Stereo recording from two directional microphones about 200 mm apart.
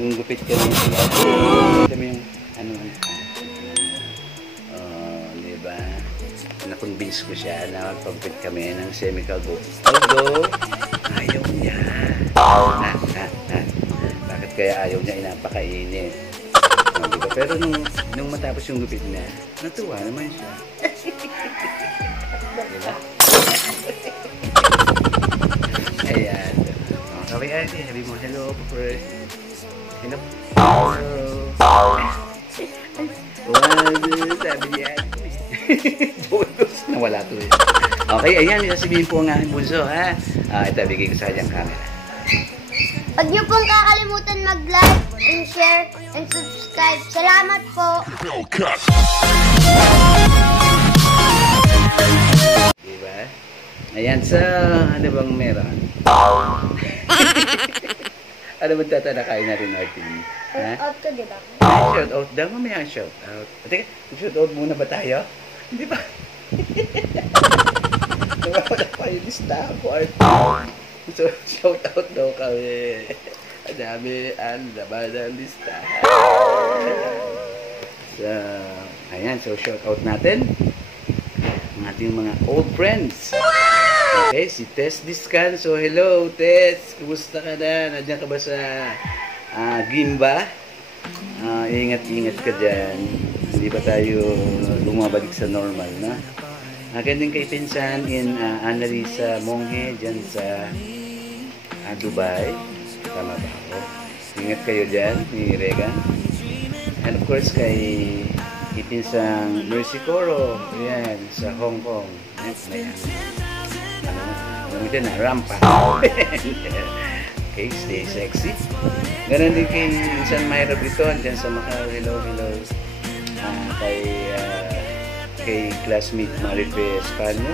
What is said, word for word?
Yung gupit kami kami yung ano oh, di ba? Na-convince ko siya na magpagupit kami ng semi-kago. Although, ayaw niya. Ah, ah, ah. Bakit kaya ayaw niya? Inapakainit. Oh, diba? Pero nung, nung matapos yung gupit niya, natuwa naman siya. Diba? Ayan. Oh, kaway ate, sabi mo, hello, first. Hello. Hello. Wow, sabi niya. Nawala to eh. Okay, ayan, sasabihin po ang aking bunso, ha? Ah, ito, bigay ko sa kanyang camera. Huwag niyo pong kakalimutan mag-like and share and subscribe. Salamat po. Diba? Ayan, so, ano bang meron? Ano ba tatanakain natin natin? Shout out ko, diba? Ay, shout out daw. Mamaya shout out. Teka, shout out muna ba tayo? Hindi ba? Nawala pa yung lista ako. So, shout out daw kami. Ang dami ang laban ng lista. So, ayan. So, shout out natin ang ating mga old friends. Okay, si Tess Descanso. Hello, Tess. Kumusta ka na? Nandiyan ka ba sa uh, Gimba? Uh, ingat-ingat ka dyan. Hindi ba tayo lumabalik sa normal, no? Akin din kay pinsan in uh, Annalisa Monghe dyan sa uh, Dubai. Tama ba ako? Ingat kayo dyan, ni Regan. And of course, kay ipinsang Mercy Coro. Ayan, sa Hong Kong. Ayan, ano din na, rampa. Okay, stay sexy. Ganon din kay San Myra Briton dyan sa Macau. Hello, hello. Uh, kay, uh, kay classmate Marife Espano.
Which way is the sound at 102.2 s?
10° left (ahead or behind).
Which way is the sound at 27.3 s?
Centre (ahead or behind).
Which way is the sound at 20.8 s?
10° left (ahead or behind).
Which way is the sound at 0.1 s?
Centre (ahead or behind).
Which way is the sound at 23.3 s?
Centre (ahead or behind).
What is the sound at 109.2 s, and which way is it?
Speech, 5° left (ahead or behind).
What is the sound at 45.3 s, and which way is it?
Child singing, 15° right (ahead or behind).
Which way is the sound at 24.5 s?
Centre (ahead or behind).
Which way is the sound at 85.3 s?
5° left (ahead or behind).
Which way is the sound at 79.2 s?
10° left (ahead or behind).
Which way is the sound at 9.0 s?
Centre (ahead or behind).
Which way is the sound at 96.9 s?
5° left (ahead or behind).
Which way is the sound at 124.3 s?
Centre (ahead or behind).